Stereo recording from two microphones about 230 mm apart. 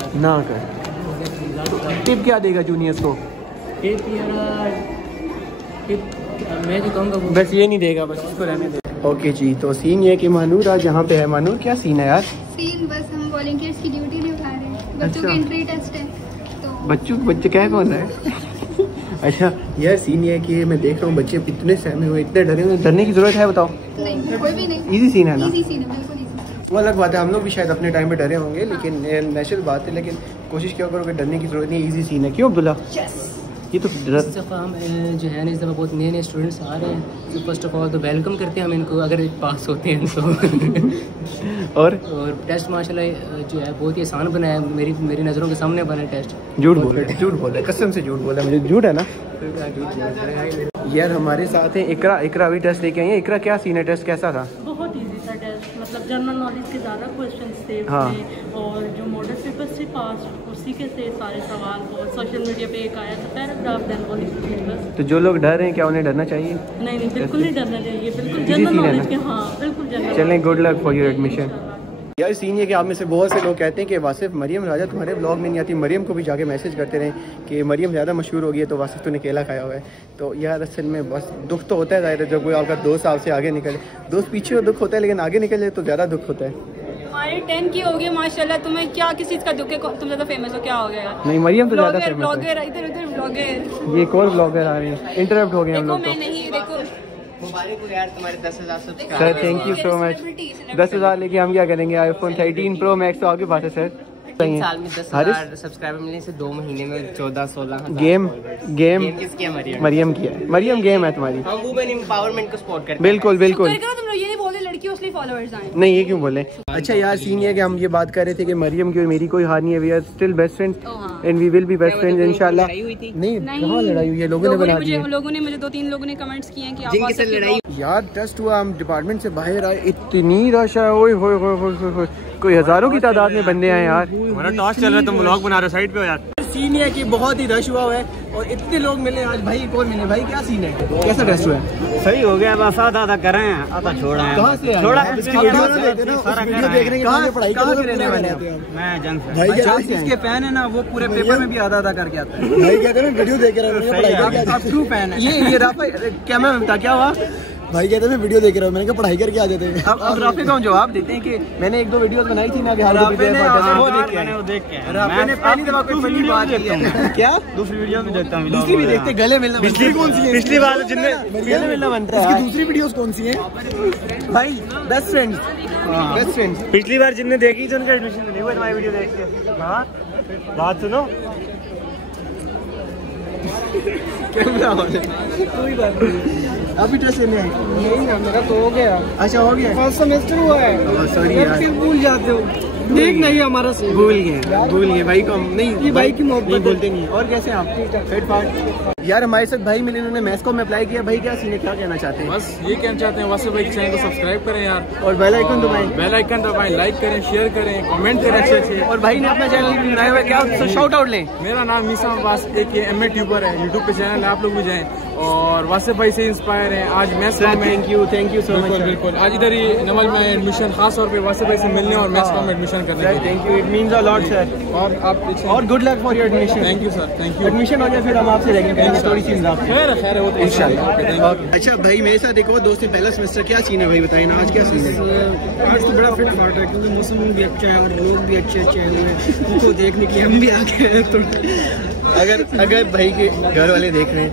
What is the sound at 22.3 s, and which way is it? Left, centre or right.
Speech, centre.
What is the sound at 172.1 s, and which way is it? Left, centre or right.
Speech, centre.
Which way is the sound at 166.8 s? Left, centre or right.
Left.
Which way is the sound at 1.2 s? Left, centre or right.
Centre.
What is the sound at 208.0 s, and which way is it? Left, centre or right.
Speech, centre.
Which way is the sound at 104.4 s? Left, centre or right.
Centre.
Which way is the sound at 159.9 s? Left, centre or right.
Centre.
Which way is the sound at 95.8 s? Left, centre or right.
Centre.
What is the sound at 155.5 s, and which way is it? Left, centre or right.
Speech, centre.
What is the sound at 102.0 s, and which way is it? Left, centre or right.
Speech, centre.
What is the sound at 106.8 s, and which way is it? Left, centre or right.
A man's voice, centre.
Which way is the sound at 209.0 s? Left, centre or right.
Centre.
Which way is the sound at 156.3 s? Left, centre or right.
Centre.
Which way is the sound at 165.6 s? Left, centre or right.
Centre.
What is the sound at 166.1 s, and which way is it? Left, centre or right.
A man's voice, centre.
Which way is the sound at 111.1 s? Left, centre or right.
Centre.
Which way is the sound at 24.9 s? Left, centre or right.
Centre.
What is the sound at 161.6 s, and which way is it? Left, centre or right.
A man's voice, left.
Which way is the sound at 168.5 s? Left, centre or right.
Left.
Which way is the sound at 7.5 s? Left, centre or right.
Left.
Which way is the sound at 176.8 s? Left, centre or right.
Left.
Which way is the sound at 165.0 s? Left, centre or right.
Centre.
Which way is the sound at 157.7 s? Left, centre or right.
Centre.